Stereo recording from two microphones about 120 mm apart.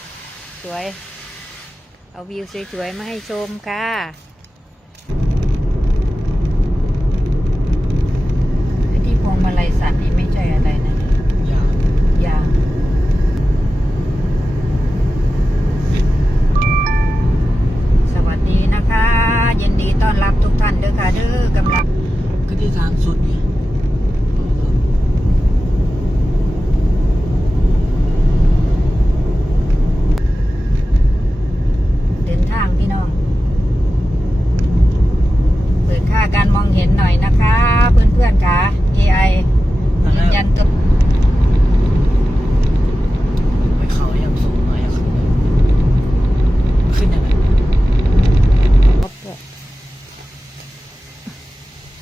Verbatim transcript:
สวยเอาวิวสวยๆมาให้ชมค่ะที่พวงมาลัยสัตว์นี่ไม่ใช่อะไรนะยางยางสวัสดีนะคะยินดีต้อนรับทุกท่านเด้อค่ะเด้อกำลังก็ที่ทางสุดนี่การมองเห็นหน่อยนะคะเพื่อนๆค่ะ เอ ไอ ยืนยันกับไปเขาอย่างสูงหน่อยขึ้นขึ้นยังไง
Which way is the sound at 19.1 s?
90° right.